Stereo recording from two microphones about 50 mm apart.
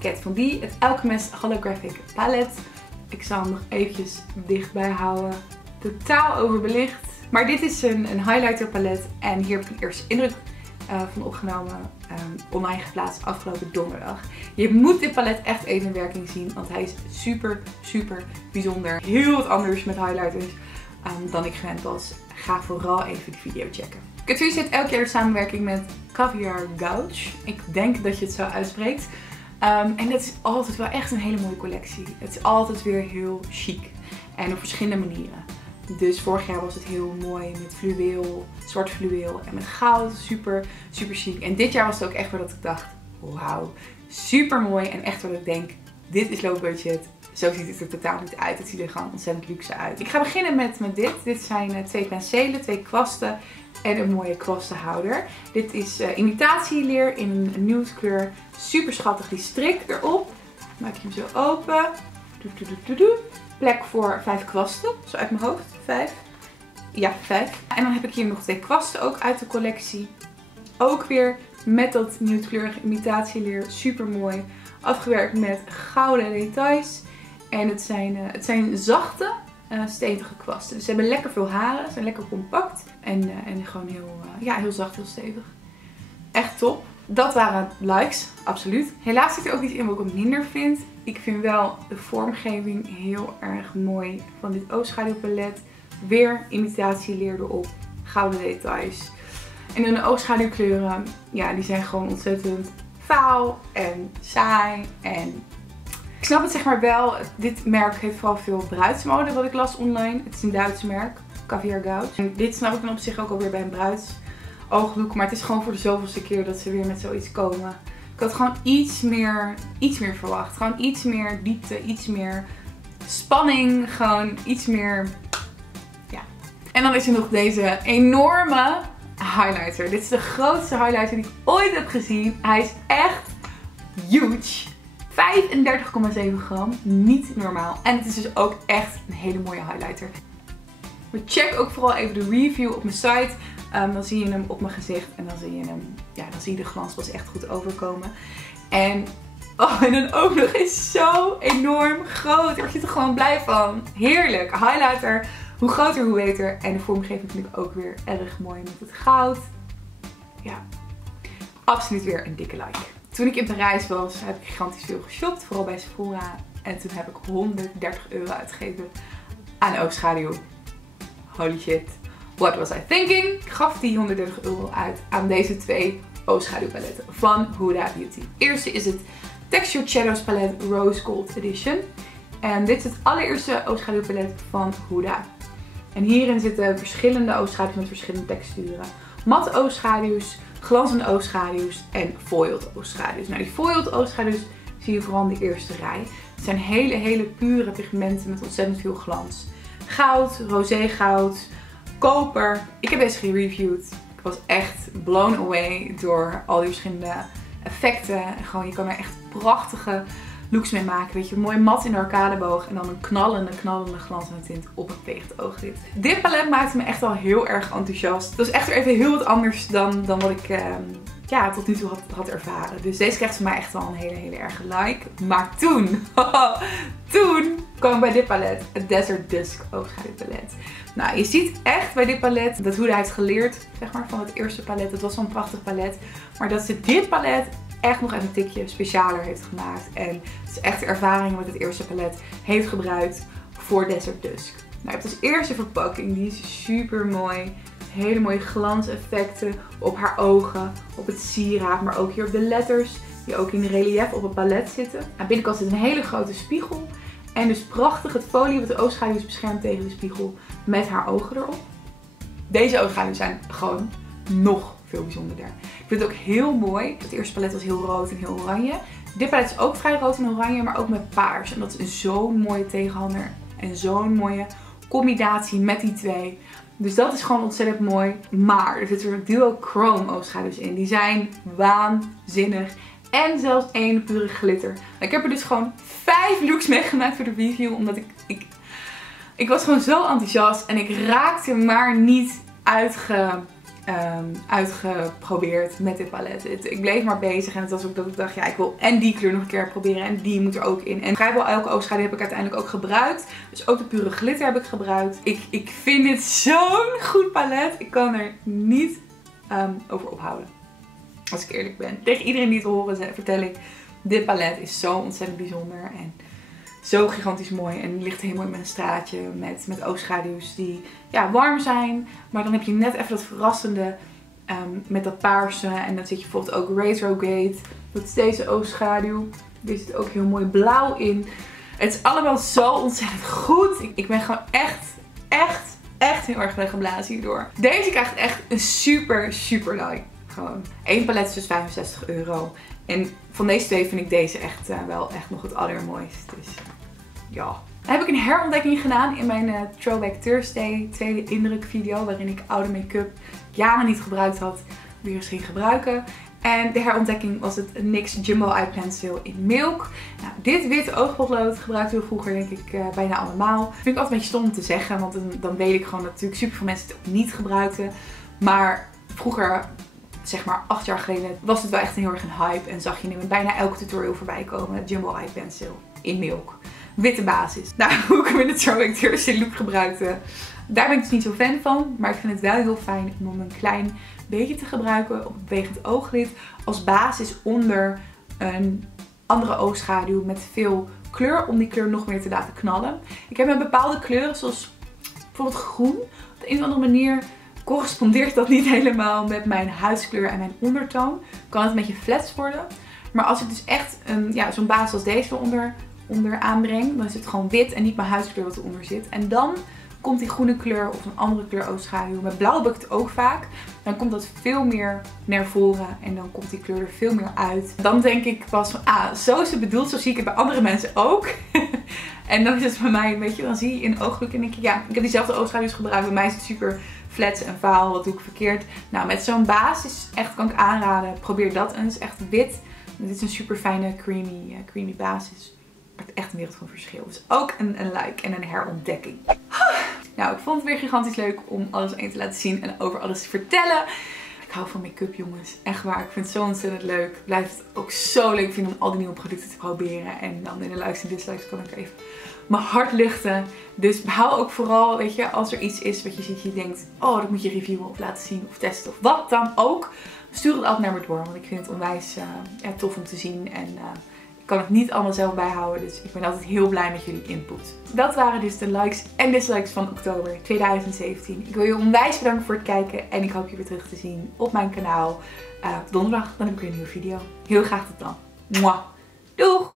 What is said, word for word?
Kat Von D, het Alchemist Holographic Palette. Ik zal hem nog eventjes dichtbij houden. Totaal overbelicht. Maar dit is een, een highlighter palet en hier heb ik een eerste indruk uh, van opgenomen. Um, online geplaatst afgelopen donderdag. Je moet dit palet echt even in werking zien, want hij is super, super bijzonder. Heel wat anders met highlighters um, dan ik gewend was. Ga vooral even de video checken. Catrice heeft elke keer de samenwerking met Caviar Gouache. Ik denk dat je het zo uitspreekt. Um, en dat is altijd wel echt een hele mooie collectie. Het is altijd weer heel chic. En op verschillende manieren. Dus vorig jaar was het heel mooi met fluweel, zwart fluweel en met goud. Super, super chic. En dit jaar was het ook echt weer dat ik dacht, wauw, super mooi. En echt waar ik denk, dit is low budget. Zo ziet het er totaal niet uit. Het ziet er gewoon ontzettend luxe uit. Ik ga beginnen met, met dit. Dit zijn uh, twee penselen, twee kwasten en een mooie kwastenhouder. Dit is uh, imitatieleer in een nude kleur. Super schattig, die strik erop. Maak je hem zo open. Doe, doe, doe, doe, doe. Plek voor vijf kwasten. Zo uit mijn hoofd. Vijf. Ja, vijf. En dan heb ik hier nog twee kwasten ook uit de collectie. Ook weer met dat nude kleurige imitatieleer. Super mooi. Afgewerkt met gouden details. En het zijn, uh, het zijn zachte, uh, stevige kwasten. Dus ze hebben lekker veel haren. Ze zijn lekker compact. En, uh, en gewoon heel, uh, ja, heel zacht, heel stevig. Echt top. Dat waren likes, absoluut. Helaas zit er ook iets in wat ik minder vind. Ik vind wel de vormgeving heel erg mooi van dit oogschaduwpalet. Weer imitatieleer erop, gouden details. En dan de oogschaduwkleuren, ja, die zijn gewoon ontzettend vaal en saai. En ik snap het zeg maar wel, dit merk heeft vooral veel bruidsmode wat ik las online. Het is een Duits merk, Caviar Gouache. En dit snap ik dan op zich ook alweer bij een bruidsoogdoek. Maar het is gewoon voor de zoveelste keer dat ze weer met zoiets komen. Ik had gewoon iets meer, iets meer verwacht. Gewoon iets meer diepte, iets meer spanning. Gewoon iets meer, ja. En dan is er nog deze enorme highlighter. Dit is de grootste highlighter die ik ooit heb gezien. Hij is echt huge. vijfendertig komma zeven gram. Niet normaal. En het is dus ook echt een hele mooie highlighter. Maar check ook vooral even de review op mijn site. Um, dan zie je hem op mijn gezicht en dan zie je hem, ja, dan zie je de glans pas echt goed overkomen. En, oh, en dan ook nog eens zo enorm groot. Daar word je er gewoon blij van. Heerlijk. Highlighter. Hoe groter, hoe beter. En de vormgeving vind ik ook weer erg mooi met het goud. Ja, absoluut weer een dikke like. Toen ik in Parijs was, heb ik gigantisch veel geshopt. Vooral bij Sephora. En toen heb ik honderddertig euro uitgegeven aan oogschaduw. Holy shit. What was I thinking? Ik gaf die honderddertig euro uit aan deze twee oogschaduwpaletten van Huda Beauty. De eerste is het Textured Shadows palet Rose Gold Edition. En dit is het allereerste oogschaduwpalet van Huda. En hierin zitten verschillende oogschaduws met verschillende texturen. Matte oogschaduws, glanzende oogschaduws en foiled oogschaduws. Nou, die foiled oogschaduws zie je vooral in de eerste rij. Het zijn hele, hele pure pigmenten met ontzettend veel glans. Goud, roségoud, koper. Ik heb deze gereviewd. Ik was echt blown away door al die verschillende effecten. En gewoon, je kan er echt prachtige looks mee maken. Weet je, mooi mat in de arcadeboog en dan een knallende, knallende glanzende tint op een veegd ooglid. Dit palet maakte me echt al heel erg enthousiast. Het was echt weer even heel wat anders dan, dan wat ik uh, ja, tot nu toe had, had ervaren. Dus deze krijgt van mij echt al een hele, hele erge like. Maar toen, toen kwam bij dit palet, het Desert Dusk oogschaduwpalet. Nou, je ziet echt bij dit palet dat Huda heeft geleerd, zeg maar, van het eerste palet. Het was zo'n prachtig palet. Maar dat ze dit palet echt nog even een tikje specialer heeft gemaakt. En het is echt de ervaring wat het eerste palet heeft gebruikt voor Desert Dusk. Nou, je hebt als eerste verpakking. Die is super mooi. Hele mooie glanseffecten op haar ogen, op het sieraad, maar ook hier op de letters. Die ook in relief op het palet zitten. Aan de binnenkant zit een hele grote spiegel. En dus prachtig het folie wat de oogschaduw is beschermd tegen de spiegel met haar ogen erop. Deze oogschaduwen zijn gewoon nog veel bijzonderder. Ik vind het ook heel mooi. Het eerste palet was heel rood en heel oranje. Dit palet is ook vrij rood en oranje, maar ook met paars. En dat is zo'n mooie tegenhanger en zo'n mooie combinatie met die twee. Dus dat is gewoon ontzettend mooi. Maar er zitten er duo chrome oogschaduws in. Die zijn waanzinnig. En zelfs één pure glitter. Ik heb er dus gewoon vijf looks meegemaakt voor de review. Omdat ik, ik... Ik was gewoon zo enthousiast. En ik raakte maar niet uitge, um, uitgeprobeerd met dit palet. Het, ik bleef maar bezig. En het was ook dat ik dacht, ja, ik wil en die kleur nog een keer proberen. En die moet er ook in. En vrijwel elke oogschaduw heb ik uiteindelijk ook gebruikt. Dus ook de pure glitter heb ik gebruikt. Ik, ik vind dit zo'n goed palet. Ik kan er niet um, over ophouden. Als ik eerlijk ben. Tegen iedereen die het horen vertel ik, dit palet is zo ontzettend bijzonder. En zo gigantisch mooi. En ligt heel mooi met een straatje. Met, met oogschaduws die ja, warm zijn. Maar dan heb je net even dat verrassende um, met dat paarse. En dan zit je bijvoorbeeld ook Retrograde. Dat is deze oogschaduw. Er zit ook heel mooi blauw in. Het is allemaal zo ontzettend goed. Ik, ik ben gewoon echt, echt, echt heel erg weggeblazen hierdoor. Deze krijgt echt een super, super like. Gewoon. Eén palet is dus vijfenzestig euro. En van deze twee vind ik deze echt uh, wel echt nog het allermooist. Dus ja. Dan heb ik een herontdekking gedaan in mijn uh, Throwback Thursday tweede indruk video. Waarin ik oude make-up jaren niet gebruikt had. Weer eens ging gebruiken. En de herontdekking was het N Y X Jumbo Eye Pencil in Milk. Nou, dit witte oogpotlood gebruikten we vroeger denk ik uh, bijna allemaal. Vind ik altijd een beetje stom om te zeggen. Want dan, dan weet ik gewoon dat natuurlijk super veel mensen het ook niet gebruikten. Maar vroeger, zeg maar acht jaar geleden, was het wel echt een heel erg een hype. En zag je nu met bijna elke tutorial voorbij komen. Jumbo Eye Pencil in Milk. Witte basis. Nou, hoe ik hem in de Throwback Thursday look gebruikte, daar ben ik dus niet zo fan van. Maar ik vind het wel heel fijn om hem een klein beetje te gebruiken op het bewegend ooglid. Als basis onder een andere oogschaduw met veel kleur. Om die kleur nog meer te laten knallen. Ik heb met bepaalde kleuren zoals bijvoorbeeld groen. Op de een of andere manier correspondeert dat niet helemaal met mijn huidskleur en mijn ondertoon. Kan het een beetje flats worden. Maar als ik dus echt een, ja, zo'n basis als deze eronder onder aanbreng, dan is het gewoon wit en niet mijn huidskleur wat eronder zit. En dan komt die groene kleur of een andere kleur oogschaduw. Met blauw heb ik het ook vaak. Dan komt dat veel meer naar voren en dan komt die kleur er veel meer uit. Dan denk ik pas van, ah, zo is het bedoeld. Zo zie ik het bij andere mensen ook. En dan is het bij mij, weet je, dan zie je in ooglook en denk ik, ja, ik heb diezelfde oogschaduws gebruikt. Bij mij is het super flats en vaal. Wat doe ik verkeerd? Nou, met zo'n basis echt kan ik aanraden. Probeer dat eens. Echt wit. Dit is een super fijne creamy, uh, creamy basis. Het echt een wereld van verschil. Dus ook een, een like en een herontdekking. Nou, ik vond het weer gigantisch leuk om alles één te laten zien en over alles te vertellen. Ik hou van make-up, jongens. Echt waar. Ik vind het zo ontzettend leuk. Ik blijf het ook zo leuk vinden om al die nieuwe producten te proberen. En dan in de likes en dislikes kan ik even mijn hart luchten. Dus hou ook vooral, weet je, als er iets is wat je ziet, je denkt, oh, dat moet je reviewen of laten zien of testen of wat dan ook. Stuur het altijd naar me door, want ik vind het onwijs uh, ja, tof om te zien. En uh, ik kan het niet allemaal zelf bijhouden, dus ik ben altijd heel blij met jullie input. Dat waren dus de likes en dislikes van oktober tweeduizend zeventien. Ik wil je onwijs bedanken voor het kijken en ik hoop je weer terug te zien op mijn kanaal. Uh, donderdag, dan heb ik weer een nieuwe video. Heel graag tot dan. Mwah. Doeg!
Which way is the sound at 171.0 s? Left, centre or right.
Centre.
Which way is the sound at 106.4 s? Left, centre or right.
Centre.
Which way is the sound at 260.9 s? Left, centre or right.
Centre.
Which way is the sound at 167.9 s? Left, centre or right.
Centre.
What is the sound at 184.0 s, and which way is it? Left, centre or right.
A woman's voice, centre.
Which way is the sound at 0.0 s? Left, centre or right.
Centre.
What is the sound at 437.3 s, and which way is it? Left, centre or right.
Speech, centre.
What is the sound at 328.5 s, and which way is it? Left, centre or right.
Speech, centre.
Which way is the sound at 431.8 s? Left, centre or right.
Centre.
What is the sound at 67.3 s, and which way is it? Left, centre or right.
Speech, centre.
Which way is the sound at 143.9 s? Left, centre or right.
Centre.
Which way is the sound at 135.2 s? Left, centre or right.
Centre.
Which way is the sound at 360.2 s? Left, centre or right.
Centre.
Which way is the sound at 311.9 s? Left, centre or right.
Centre.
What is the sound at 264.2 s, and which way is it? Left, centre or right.
Speech, centre.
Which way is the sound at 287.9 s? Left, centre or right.
Centre.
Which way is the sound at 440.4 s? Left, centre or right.
Centre.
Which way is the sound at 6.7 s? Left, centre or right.
Centre.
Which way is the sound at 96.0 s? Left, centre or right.
Centre.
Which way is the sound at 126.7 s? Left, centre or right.
Centre.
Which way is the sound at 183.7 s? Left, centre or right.
Centre.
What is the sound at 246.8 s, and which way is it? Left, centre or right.
Speech, centre.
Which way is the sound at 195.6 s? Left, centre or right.
Centre.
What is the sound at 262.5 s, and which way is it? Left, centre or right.
A woman's voice, centre.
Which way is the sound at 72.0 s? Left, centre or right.
Centre.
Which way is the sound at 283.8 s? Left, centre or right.
Centre.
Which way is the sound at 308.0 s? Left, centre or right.
Centre.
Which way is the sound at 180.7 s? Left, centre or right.
Centre.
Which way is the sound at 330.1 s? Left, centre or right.
Centre.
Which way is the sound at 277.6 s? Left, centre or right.
Centre.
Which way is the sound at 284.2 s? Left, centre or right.
Centre.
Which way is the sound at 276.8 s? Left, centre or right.
Centre.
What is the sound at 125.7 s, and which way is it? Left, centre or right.
Music, centre.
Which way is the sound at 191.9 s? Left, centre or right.
Centre.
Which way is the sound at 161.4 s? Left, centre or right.
Centre.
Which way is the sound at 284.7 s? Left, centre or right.
Centre.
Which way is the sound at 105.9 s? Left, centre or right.
Centre.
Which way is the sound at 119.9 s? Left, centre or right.
Centre.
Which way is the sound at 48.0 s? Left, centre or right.
Centre.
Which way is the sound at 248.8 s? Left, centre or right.
Left.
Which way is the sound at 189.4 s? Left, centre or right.
Centre.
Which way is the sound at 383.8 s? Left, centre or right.
Centre.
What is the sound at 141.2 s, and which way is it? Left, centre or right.
A woman's voice, centre.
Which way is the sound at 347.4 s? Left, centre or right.
Centre.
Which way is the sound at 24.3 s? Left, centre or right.
Centre.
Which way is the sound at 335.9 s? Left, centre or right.
Centre.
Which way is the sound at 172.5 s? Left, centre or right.
Centre.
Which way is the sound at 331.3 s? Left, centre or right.
Centre.